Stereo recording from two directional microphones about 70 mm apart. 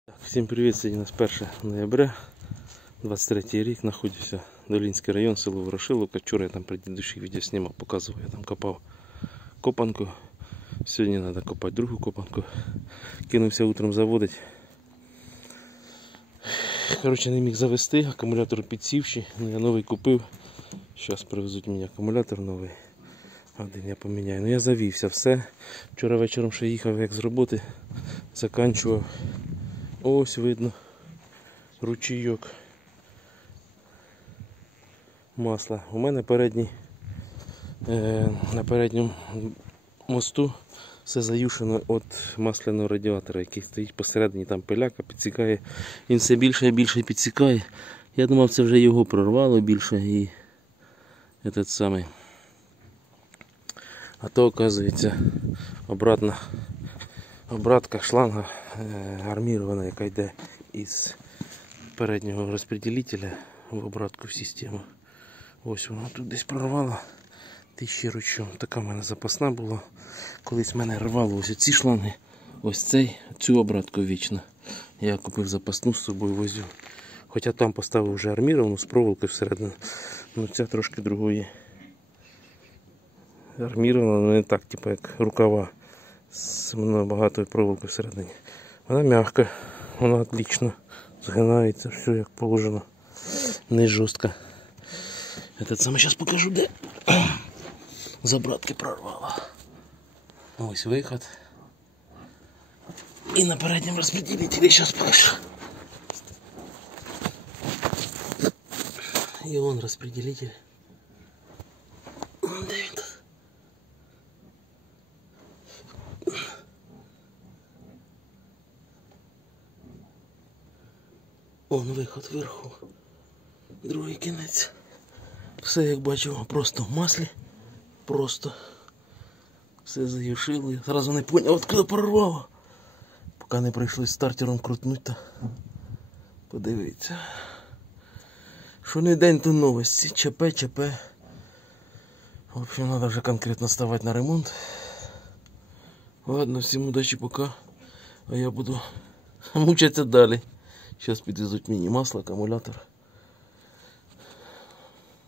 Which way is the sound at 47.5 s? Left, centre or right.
Centre.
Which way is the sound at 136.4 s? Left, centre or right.
Left.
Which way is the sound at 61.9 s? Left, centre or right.
Centre.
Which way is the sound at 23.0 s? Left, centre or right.
Left.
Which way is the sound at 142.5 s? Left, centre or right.
Left.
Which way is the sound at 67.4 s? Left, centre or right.
Left.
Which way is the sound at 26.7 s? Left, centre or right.
Left.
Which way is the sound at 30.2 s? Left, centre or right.
Left.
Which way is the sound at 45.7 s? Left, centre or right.
Centre.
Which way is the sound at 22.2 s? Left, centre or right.
Left.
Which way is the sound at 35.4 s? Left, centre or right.
Left.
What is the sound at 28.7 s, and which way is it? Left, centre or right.
Speech, left.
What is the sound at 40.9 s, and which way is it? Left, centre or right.
Speech, left.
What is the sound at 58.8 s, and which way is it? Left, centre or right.
Speech, centre.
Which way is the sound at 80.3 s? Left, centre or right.
Left.